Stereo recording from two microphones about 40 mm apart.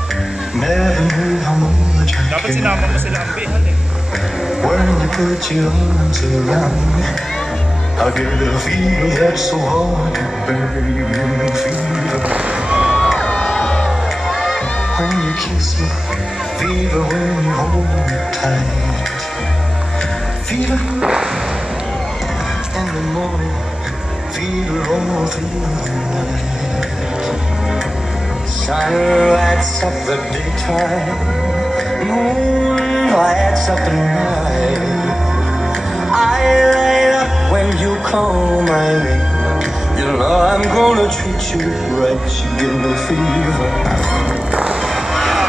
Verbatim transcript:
Dapat sinama mo sila ang bihan eh. When you put your arms around me, I get a feel that's so hard to bear. Fever when you kiss me, fever when you hold me tight. Fever in the morning, fever all through the night. Sun lights up the daytime, moon lights up the night. I light up when you call my name. You know I'm gonna treat you right. You give me fever.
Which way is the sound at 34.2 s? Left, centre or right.
Centre.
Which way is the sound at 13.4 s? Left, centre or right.
Left.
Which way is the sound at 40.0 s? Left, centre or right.
Centre.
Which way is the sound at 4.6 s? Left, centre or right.
Centre.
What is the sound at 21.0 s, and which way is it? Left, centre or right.
Speech, centre.